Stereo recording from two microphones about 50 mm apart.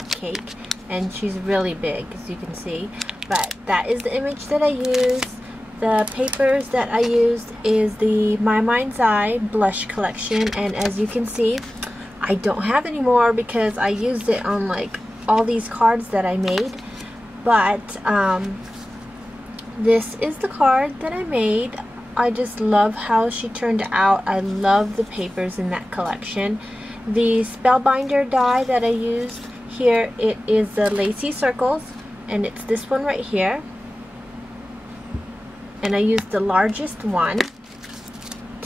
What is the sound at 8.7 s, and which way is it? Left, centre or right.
A woman's voice, right.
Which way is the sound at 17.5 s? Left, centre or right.
Right.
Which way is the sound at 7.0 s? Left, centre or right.
Centre.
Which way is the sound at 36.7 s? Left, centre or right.
Right.